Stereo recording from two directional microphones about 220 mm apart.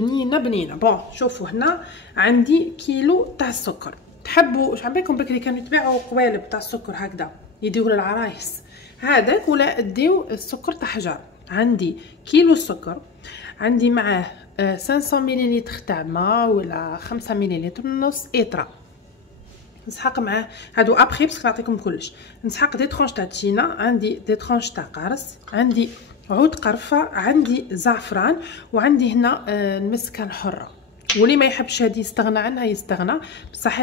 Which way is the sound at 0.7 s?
50° left (ahead or behind).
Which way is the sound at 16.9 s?
45° left (ahead or behind).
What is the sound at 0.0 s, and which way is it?
Speech, 20° left (ahead or behind).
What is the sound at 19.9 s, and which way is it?
A woman's voice, 50° left (ahead or behind).